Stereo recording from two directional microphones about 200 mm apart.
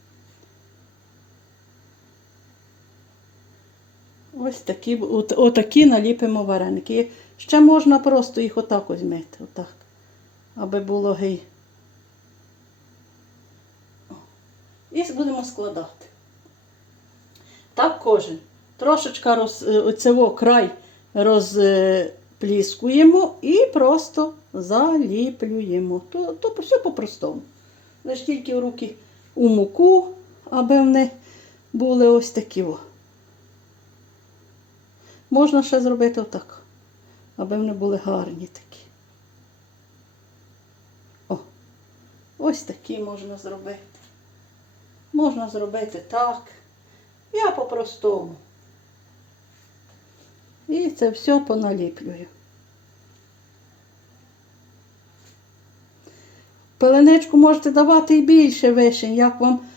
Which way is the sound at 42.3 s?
40° left (ahead or behind).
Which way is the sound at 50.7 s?
45° left (ahead or behind).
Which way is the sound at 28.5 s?
35° left (ahead or behind).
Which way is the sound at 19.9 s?
35° left (ahead or behind).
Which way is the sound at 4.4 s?
40° left (ahead or behind).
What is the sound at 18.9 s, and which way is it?
Speech, 25° left (ahead or behind).